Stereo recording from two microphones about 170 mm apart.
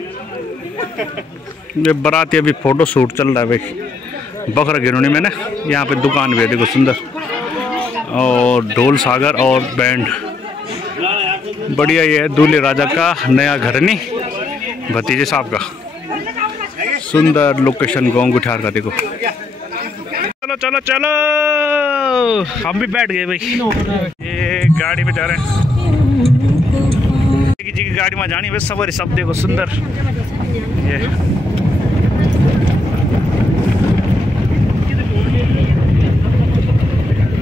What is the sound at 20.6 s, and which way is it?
Speech, 10° right (ahead or behind).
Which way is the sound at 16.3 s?
55° right (ahead or behind).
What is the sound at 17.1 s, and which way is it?
A man's voice, 10° left (ahead or behind).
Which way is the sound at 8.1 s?
5° left (ahead or behind).